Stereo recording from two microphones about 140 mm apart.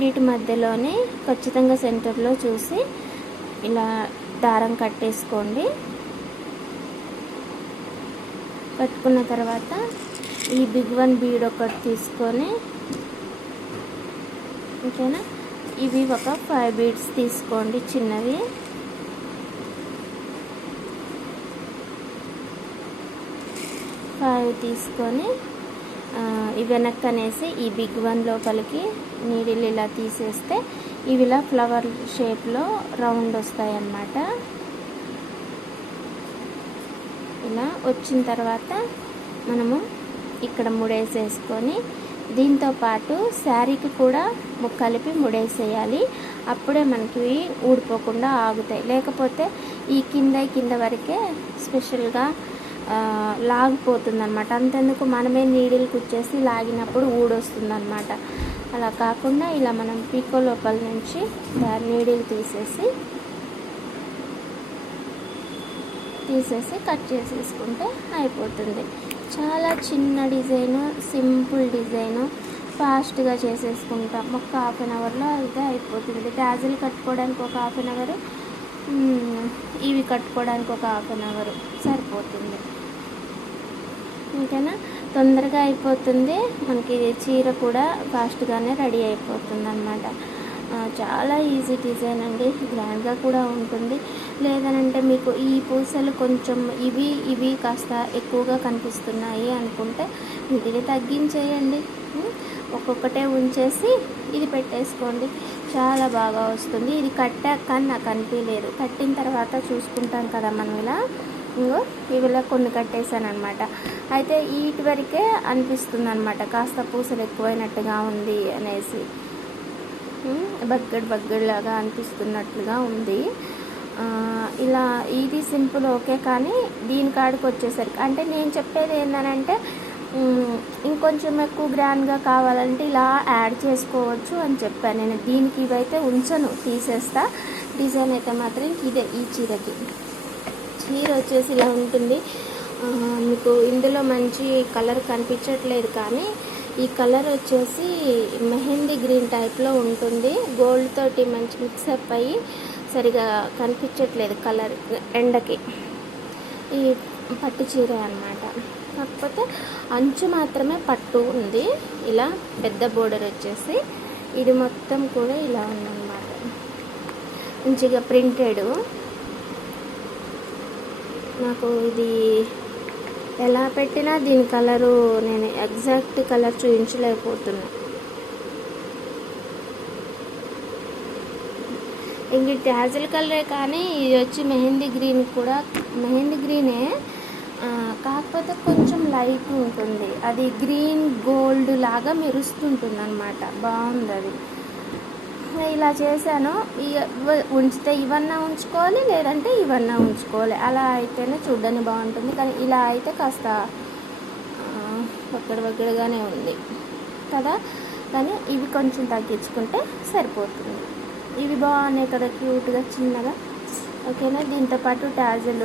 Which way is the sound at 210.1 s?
15° right (ahead or behind).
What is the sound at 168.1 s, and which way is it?
A woman's voice, 5° right (ahead or behind).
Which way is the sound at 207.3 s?
30° right (ahead or behind).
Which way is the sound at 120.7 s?
15° right (ahead or behind).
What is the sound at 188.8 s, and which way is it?
A woman's voice, 25° right (ahead or behind).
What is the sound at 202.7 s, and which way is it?
A child's voice, 20° right (ahead or behind).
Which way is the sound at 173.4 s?
15° left (ahead or behind).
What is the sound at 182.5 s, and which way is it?
Speech, 15° left (ahead or behind).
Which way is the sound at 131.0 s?
15° right (ahead or behind).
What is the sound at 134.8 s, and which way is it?
Speech, 15° right (ahead or behind).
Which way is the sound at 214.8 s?
25° right (ahead or behind).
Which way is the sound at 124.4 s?
15° right (ahead or behind).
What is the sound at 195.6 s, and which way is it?
A child's voice, 20° right (ahead or behind).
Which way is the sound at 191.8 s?
30° right (ahead or behind).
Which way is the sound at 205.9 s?
30° right (ahead or behind).